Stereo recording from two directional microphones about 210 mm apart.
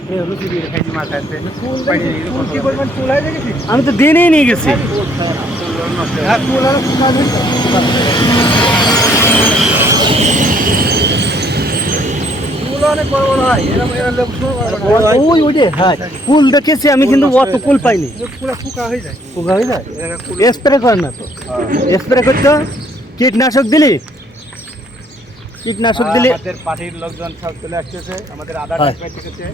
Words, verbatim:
আমি তো দিনেই নিয়ে গেছি। ফুল দেখেছি আমি, কিন্তু অত কুল পাইনি। পোকা হয়ে যায়, পোকা হয়ে যায়। স্প্রে কর না তো, স্প্রে করতে কীটনাশক দিলি, কীটনাশক দিলি। আমাদের পার্টির লোকজন সব চলে আসতেছে, আমাদের আধার কার্ড পেয়ে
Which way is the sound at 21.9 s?
15° left (ahead or behind).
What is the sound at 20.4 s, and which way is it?
Speech, 20° left (ahead or behind).